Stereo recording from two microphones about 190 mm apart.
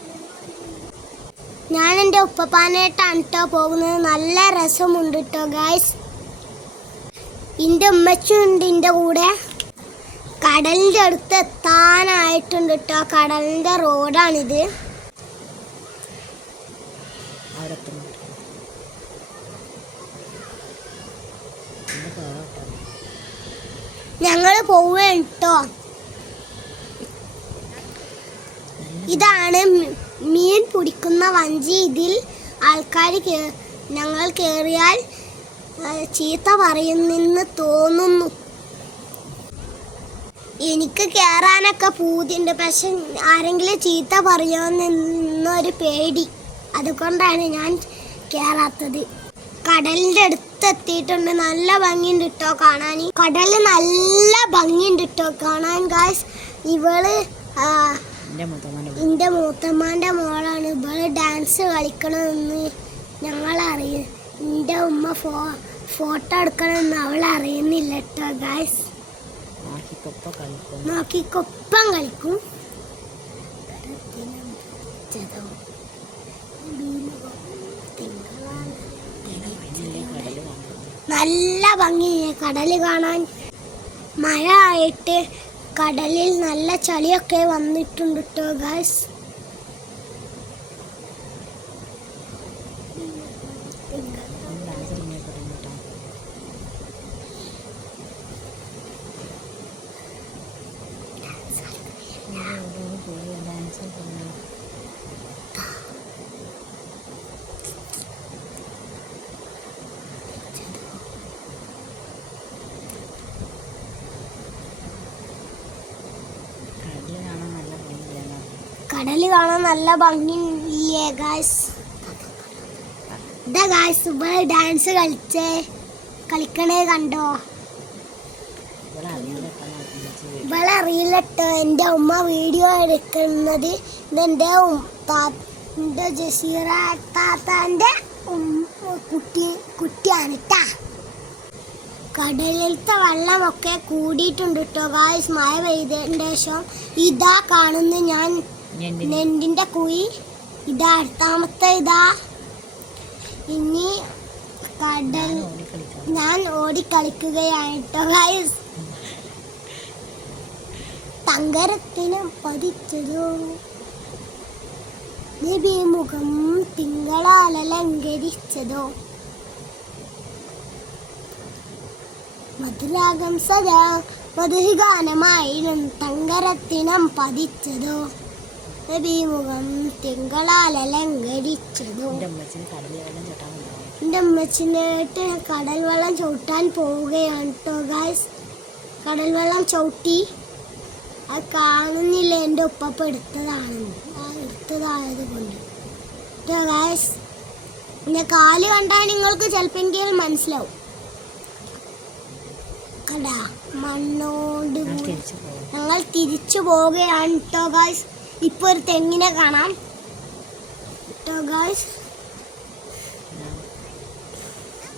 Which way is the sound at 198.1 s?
25° right (ahead or behind).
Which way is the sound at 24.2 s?
Centre (ahead or behind).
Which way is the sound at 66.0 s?
10° right (ahead or behind).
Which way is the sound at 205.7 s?
25° right (ahead or behind).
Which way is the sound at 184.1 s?
25° right (ahead or behind).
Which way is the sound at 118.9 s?
5° right (ahead or behind).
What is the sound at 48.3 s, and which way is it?
A child's voice, 5° right (ahead or behind).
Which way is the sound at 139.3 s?
15° right (ahead or behind).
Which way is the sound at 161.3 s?
20° right (ahead or behind).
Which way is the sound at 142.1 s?
20° right (ahead or behind).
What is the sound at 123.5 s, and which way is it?
A child's voice, 5° right (ahead or behind).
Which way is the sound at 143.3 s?
25° right (ahead or behind).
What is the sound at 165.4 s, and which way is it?
A child's voice, 20° right (ahead or behind).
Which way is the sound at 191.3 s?
25° right (ahead or behind).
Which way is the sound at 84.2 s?
Centre (ahead or behind).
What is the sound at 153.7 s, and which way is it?
A child's voice, 20° right (ahead or behind).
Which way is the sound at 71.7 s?
5° right (ahead or behind).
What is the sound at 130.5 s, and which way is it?
Child singing, 5° right (ahead or behind).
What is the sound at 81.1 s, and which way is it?
A child's voice, centre (ahead or behind).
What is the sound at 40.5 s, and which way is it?
A child's voice, centre (ahead or behind).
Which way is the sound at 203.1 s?
25° right (ahead or behind).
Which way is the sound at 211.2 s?
25° right (ahead or behind).